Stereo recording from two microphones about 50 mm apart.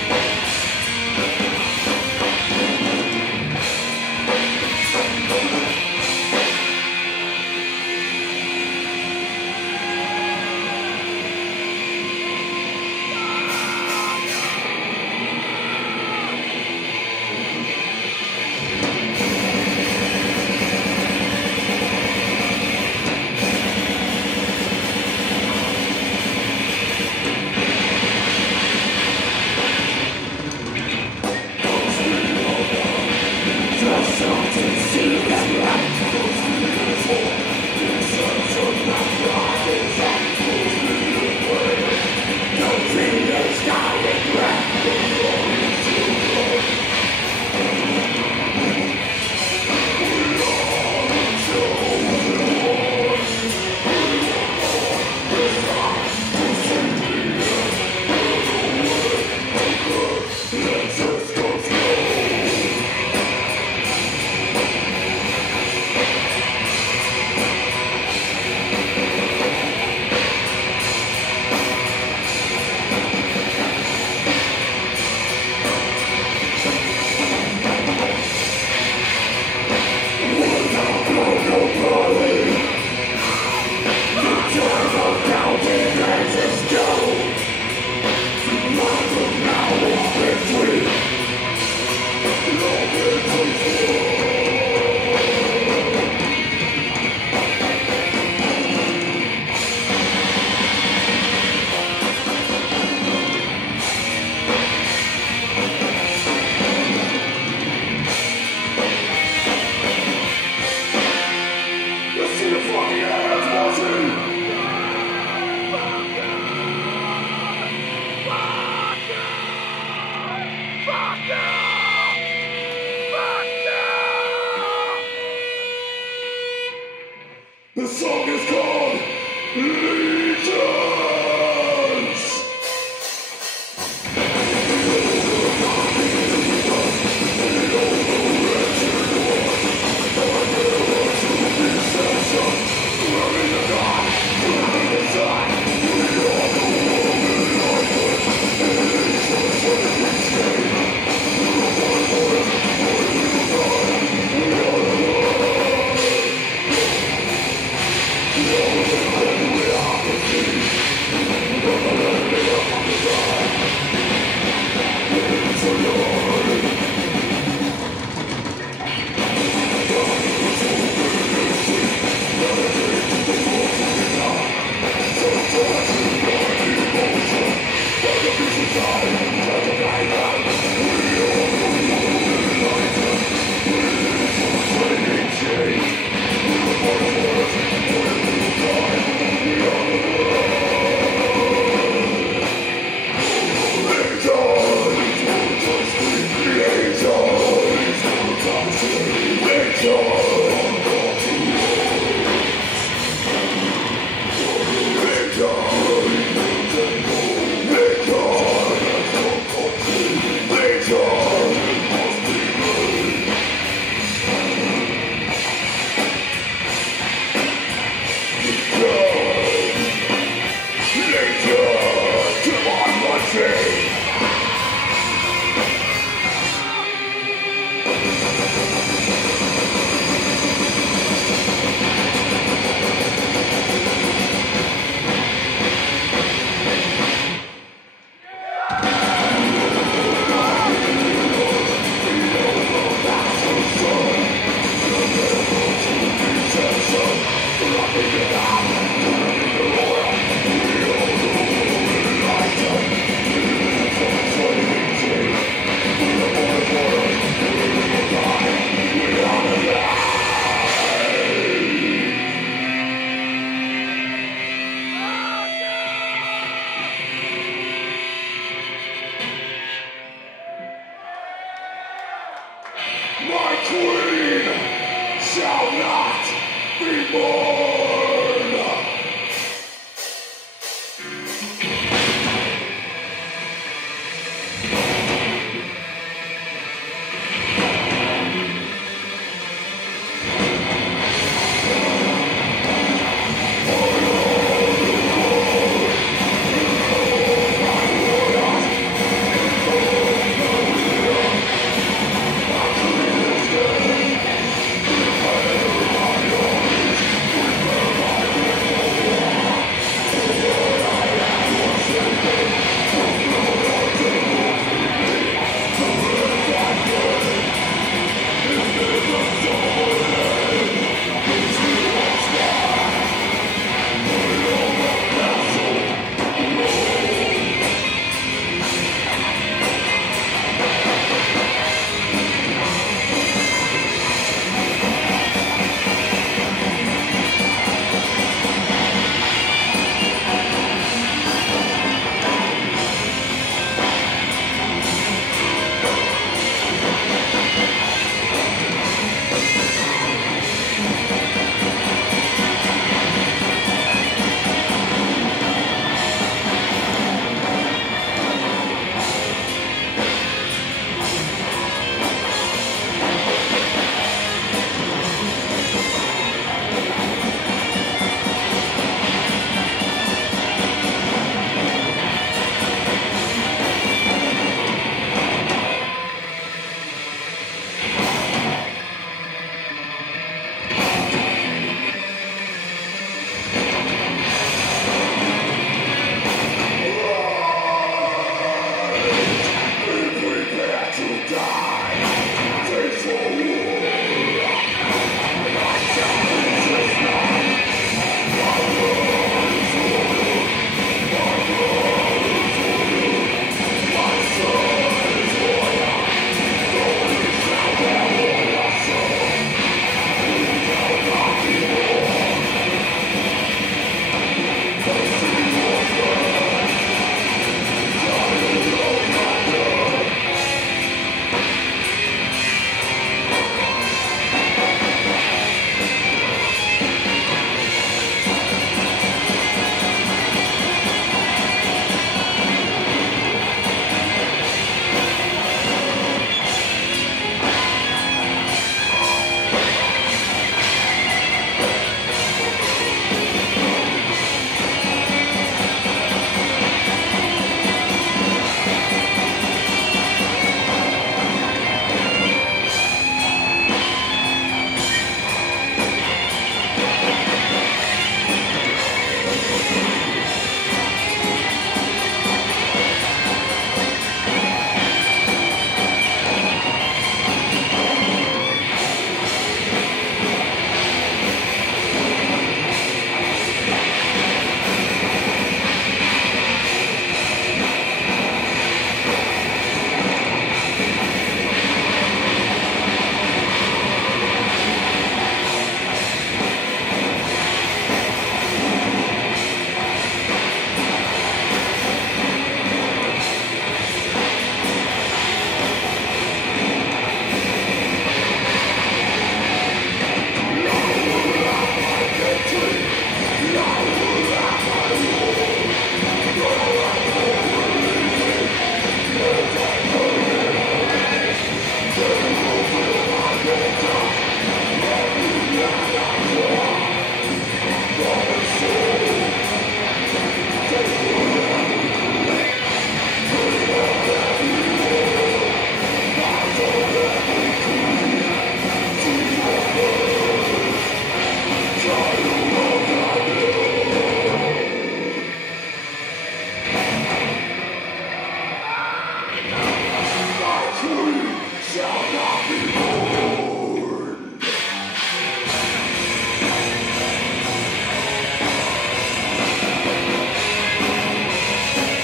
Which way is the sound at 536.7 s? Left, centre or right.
Left.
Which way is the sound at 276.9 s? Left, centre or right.
Left.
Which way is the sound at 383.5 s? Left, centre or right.
Left.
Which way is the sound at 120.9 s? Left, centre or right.
Centre.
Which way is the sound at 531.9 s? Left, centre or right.
Left.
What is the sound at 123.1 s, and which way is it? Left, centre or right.
Music, centre.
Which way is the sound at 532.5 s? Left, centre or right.
Left.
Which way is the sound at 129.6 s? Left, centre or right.
Left.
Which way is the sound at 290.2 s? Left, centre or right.
Left.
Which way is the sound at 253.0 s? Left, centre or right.
Left.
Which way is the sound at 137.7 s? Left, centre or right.
Left.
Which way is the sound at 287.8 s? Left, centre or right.
Left.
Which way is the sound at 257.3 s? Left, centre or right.
Centre.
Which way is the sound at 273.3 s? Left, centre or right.
Left.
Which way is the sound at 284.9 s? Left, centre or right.
Centre.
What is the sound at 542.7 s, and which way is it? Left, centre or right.
Music, left.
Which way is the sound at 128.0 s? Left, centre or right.
Left.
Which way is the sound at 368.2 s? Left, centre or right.
Left.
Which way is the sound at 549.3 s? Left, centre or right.
Centre.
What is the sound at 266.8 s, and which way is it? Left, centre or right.
Music, left.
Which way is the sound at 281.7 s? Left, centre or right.
Left.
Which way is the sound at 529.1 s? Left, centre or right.
Left.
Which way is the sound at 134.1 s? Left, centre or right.
Left.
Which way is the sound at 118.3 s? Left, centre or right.
Right.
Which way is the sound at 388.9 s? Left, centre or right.
Left.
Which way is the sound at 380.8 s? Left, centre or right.
Left.